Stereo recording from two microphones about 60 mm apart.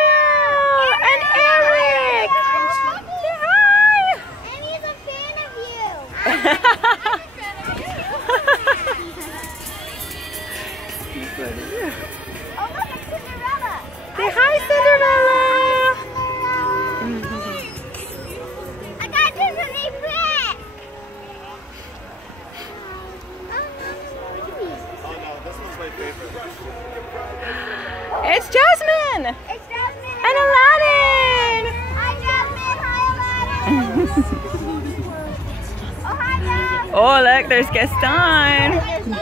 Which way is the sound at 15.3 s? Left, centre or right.
Centre.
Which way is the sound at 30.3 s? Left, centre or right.
Right.